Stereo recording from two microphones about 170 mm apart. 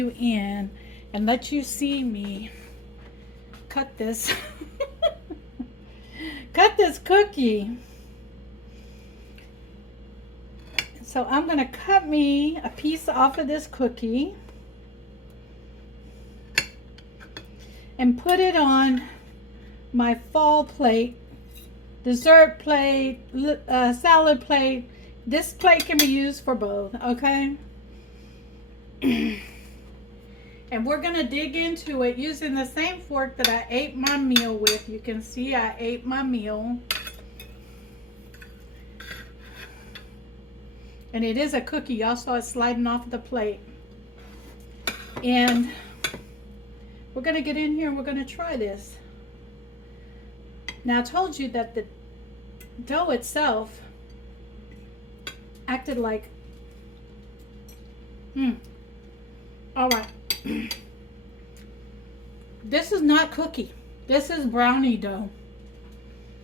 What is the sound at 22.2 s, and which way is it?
A woman's voice, 50° left (ahead or behind).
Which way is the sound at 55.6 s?
55° left (ahead or behind).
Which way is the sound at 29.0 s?
55° left (ahead or behind).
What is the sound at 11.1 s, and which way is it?
A woman's voice, 45° left (ahead or behind).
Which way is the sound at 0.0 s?
55° left (ahead or behind).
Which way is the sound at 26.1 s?
50° left (ahead or behind).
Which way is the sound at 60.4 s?
55° left (ahead or behind).